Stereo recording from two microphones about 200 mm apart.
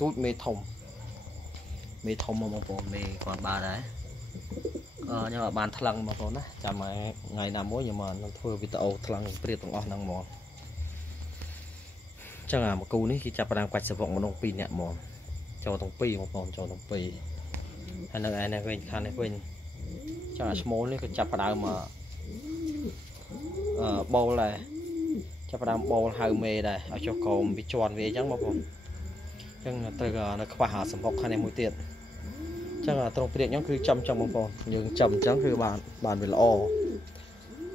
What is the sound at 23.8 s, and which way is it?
Speech, 10° right (ahead or behind).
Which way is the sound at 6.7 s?
20° left (ahead or behind).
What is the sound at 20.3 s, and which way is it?
Speech, 5° right (ahead or behind).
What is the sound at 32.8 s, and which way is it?
Speech, 5° left (ahead or behind).